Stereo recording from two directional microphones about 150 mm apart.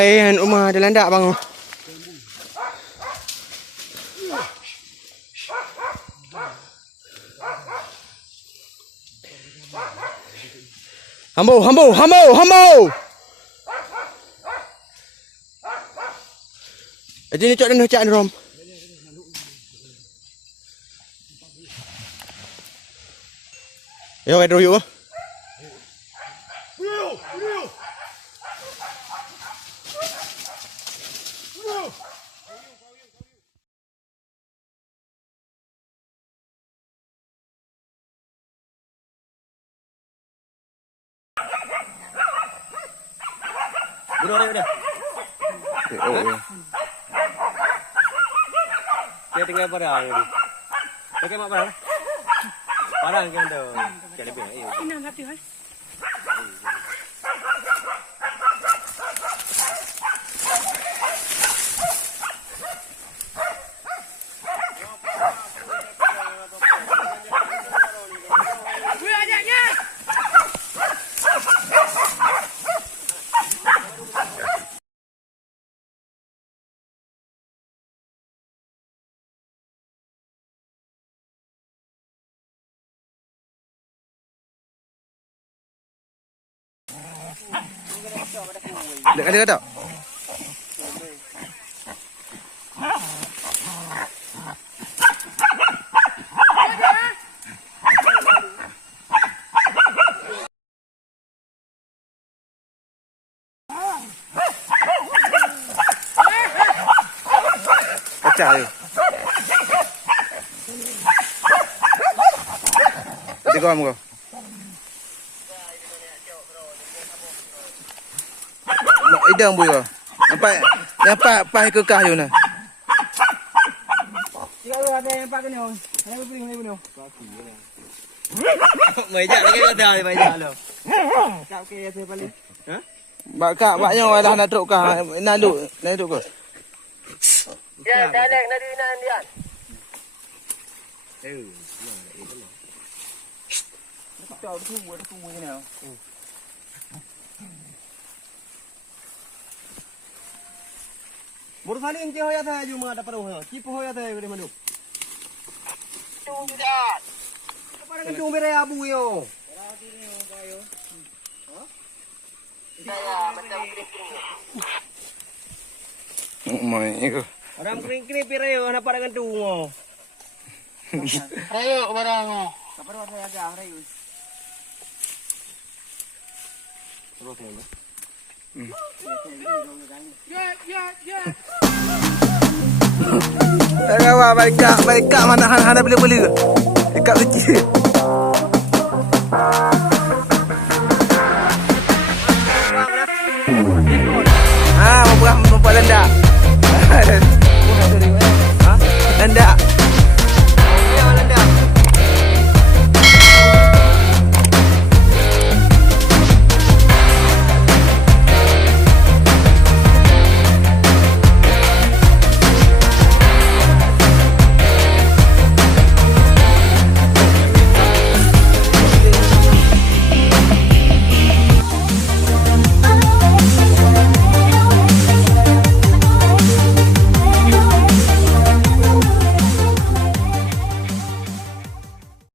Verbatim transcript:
Eh, rumah ada landak bang. Hambo, hambo, hambo, hambo. Jadi ni cak dan cak rom. Yo, ada yuk. Udah, udah, udah. Oh, ya. Dia tinggal parang ni. Okey, mak parang. Parang kan tu. Jadi lebih. Ini nak tu, hai. Ada ada tak? Pecah ni. Tiga orang kau. Idang boy kau. Nampak nampak pas kekah you nah. Tiga orang ada nampak ke ni? Ada pening ni pening. Mai jak lagi ada ai mai jak lo. Kau ke saya balik. Ha? Bak kak baknya dah nak truk kah. Nak duk, nak duk ke? Ya, dalek nak dinan dia. Eh, Tahu tu buat tu buat ni. Baru kali ini hoya saya cuma dapat hoya. Cipu hoya saya dari mana? Cung tidak. Kepada cung berai abu yo. Orang ini orang yo. Hah? Saya macam kering-kering. Mai itu. Orang kering-kering berai yo dapat dengan cung. Ayo barang. Kapan ada ada ayo. Terus ni. Hmm. Ya ya ya. Kawan baik kak, baik kak mana hana beli-beli ke? Ikat kecil. Ah, membuat membuat lendak. Ha? Lendak.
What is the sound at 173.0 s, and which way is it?
Speech, 35° right (ahead or behind).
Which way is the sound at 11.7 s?
20° left (ahead or behind).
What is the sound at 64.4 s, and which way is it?
Dog, 25° right (ahead or behind).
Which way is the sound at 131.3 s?
75° right (ahead or behind).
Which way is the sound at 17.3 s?
25° left (ahead or behind).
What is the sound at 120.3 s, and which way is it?
Speech, 30° right (ahead or behind).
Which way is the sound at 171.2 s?
20° right (ahead or behind).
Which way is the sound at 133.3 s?
30° right (ahead or behind).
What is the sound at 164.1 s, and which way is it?
Speech, 55° right (ahead or behind).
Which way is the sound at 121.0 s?
30° right (ahead or behind).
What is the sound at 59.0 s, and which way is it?
Dog, 5° right (ahead or behind).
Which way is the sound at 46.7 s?
25° right (ahead or behind).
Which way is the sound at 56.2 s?
10° left (ahead or behind).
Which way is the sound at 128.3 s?
20° right (ahead or behind).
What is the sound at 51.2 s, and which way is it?
Speech, 30° left (ahead or behind).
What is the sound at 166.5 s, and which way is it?
Speech, 30° right (ahead or behind).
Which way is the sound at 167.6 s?
90° right.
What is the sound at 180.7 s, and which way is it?
Speech, 40° right (ahead or behind).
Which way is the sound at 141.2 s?
80° right.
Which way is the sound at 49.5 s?
40° left (ahead or behind).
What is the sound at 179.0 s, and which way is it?
Speech, 40° right (ahead or behind).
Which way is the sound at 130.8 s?
55° right (ahead or behind).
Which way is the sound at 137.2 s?
90° right.